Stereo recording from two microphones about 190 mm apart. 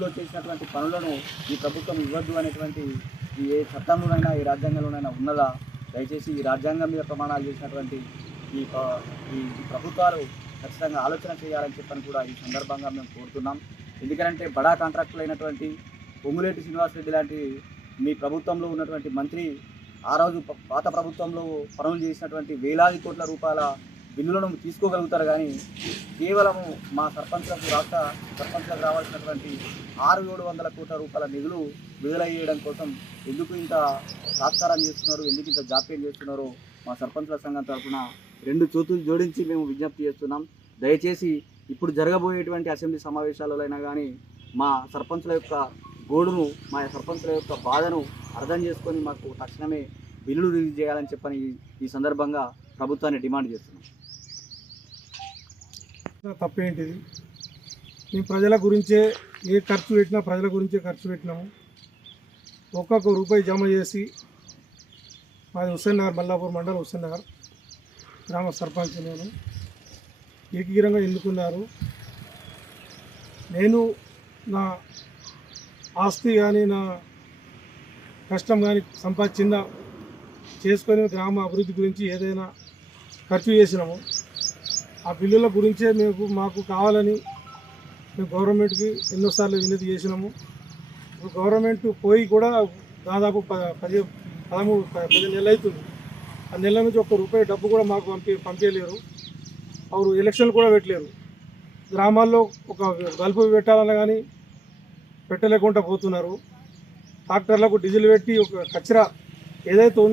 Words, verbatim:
చేసినటువంటి పనులను ఈ ప్రభుత్వం ఇవ్వద్దు అనేటువంటి ఏ చట్టంలోనైనా ఈ రాజ్యాంగంలోనైనా ఉన్నదా? దయచేసి ఈ రాజ్యాంగం మీద ప్రమాణాలు చేసినటువంటి ఈ ఈ ప్రభుత్వాలు ఖచ్చితంగా ఆలోచన చేయాలని చెప్పని కూడా ఈ సందర్భంగా మేము కోరుతున్నాం. ఎందుకంటే బడా కాంట్రాక్టులు అయినటువంటి పొంగులేటి శ్రీనివాసరెడ్డి లాంటి మీ ప్రభుత్వంలో ఉన్నటువంటి మంత్రి ఆ రోజు పాత ప్రభుత్వంలో పనులు చేసినటువంటి వేలాది కోట్ల రూపాయల బిల్లులను తీసుకోగలుగుతారు. కానీ కేవలము మా సర్పంచ్లకు రాష్ట్ర సర్పంచ్లకు రావాల్సినటువంటి ఆరు ఏడు వందల కోట్ల రూపాయల నిధులు విడుదల చేయడం కోసం ఎందుకు ఇంత తాత్కారం చేస్తున్నారు, ఎందుకు ఇంత జాప్యం చేస్తున్నారో మా సర్పంచ్ల సంఘం తరఫున రెండు చేతులు జోడించి మేము విజ్ఞప్తి చేస్తున్నాం. దయచేసి ఇప్పుడు జరగబోయేటువంటి అసెంబ్లీ సమావేశాలైనా కానీ మా సర్పంచ్ల యొక్క గోడును, మా సర్పంచ్ల యొక్క బాధను అర్థం చేసుకొని మాకు తక్షణమే బిల్లులు రిలీజ్ చేయాలని చెప్పని ఈ సందర్భంగా ప్రభుత్వాన్ని డిమాండ్ చేస్తున్నాం. తప్పేంటిది? మేము ప్రజల గురించే ఏ ఖర్చు పెట్టినా ప్రజల గురించే ఖర్చు పెట్టినాము. ఒక్కొక్క రూపాయి జమ చేసి మాది హుస్సేన్ నగర్, మల్లాపూర్ మండలం హుస్సేన్ నగర్ గ్రామ సర్పంచ్ నేను. ఏకీరంగా ఎన్నుకున్నారు. నేను నా ఆస్తి కానీ నా కష్టం కానీ సంపాదించిన చేసుకొని గ్రామ అభివృద్ధి గురించి ఏదైనా ఖర్చు చేసినాము. ఆ బిల్లుల గురించే మేము మాకు కావాలని మేము గవర్నమెంట్కి ఎన్నోసార్లు వినతి చేసినాము. గవర్నమెంట్ పోయి కూడా దాదాపు పది పదమూడు పది నెలలు అవుతుంది. ఆ నెల నుంచి ఒక్క రూపాయి డబ్బు కూడా మాకు పంపి పంపించలేరు. వారు ఎలక్షన్లు కూడా పెట్టలేరు. గ్రామాల్లో ఒక బల్బు పెట్టాలన్నా కానీ పెట్టలేకుండా పోతున్నారు. ట్రాక్టర్లకు డీజిల్ పెట్టి ఒక కచరా ఏదైతే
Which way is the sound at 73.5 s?
5° right (ahead or behind).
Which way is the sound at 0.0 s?
15° left (ahead or behind).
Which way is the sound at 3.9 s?
5° left (ahead or behind).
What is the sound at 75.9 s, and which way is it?
Speech, centre (ahead or behind).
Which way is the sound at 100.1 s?
5° right (ahead or behind).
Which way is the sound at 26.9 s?
15° left (ahead or behind).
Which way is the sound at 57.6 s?
60° left (ahead or behind).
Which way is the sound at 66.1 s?
Centre (ahead or behind).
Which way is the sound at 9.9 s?
15° left (ahead or behind).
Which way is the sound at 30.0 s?
15° left (ahead or behind).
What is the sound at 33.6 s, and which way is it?
Speech, 20° left (ahead or behind).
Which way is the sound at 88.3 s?
Centre (ahead or behind).